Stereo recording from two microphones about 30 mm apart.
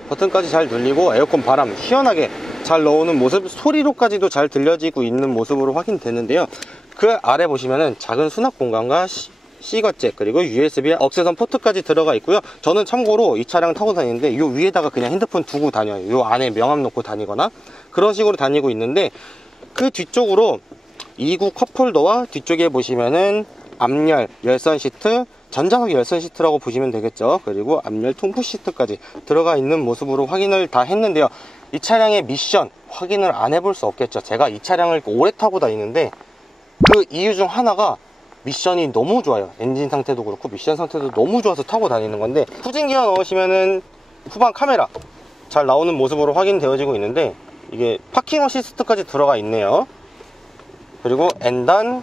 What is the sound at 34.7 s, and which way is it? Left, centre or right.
A man's voice, left.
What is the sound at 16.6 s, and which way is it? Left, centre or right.
Speech, left.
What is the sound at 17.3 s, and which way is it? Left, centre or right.
Speech, left.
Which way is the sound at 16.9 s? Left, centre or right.
Left.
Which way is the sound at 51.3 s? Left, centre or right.
Left.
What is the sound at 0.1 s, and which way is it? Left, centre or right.
Speech, left.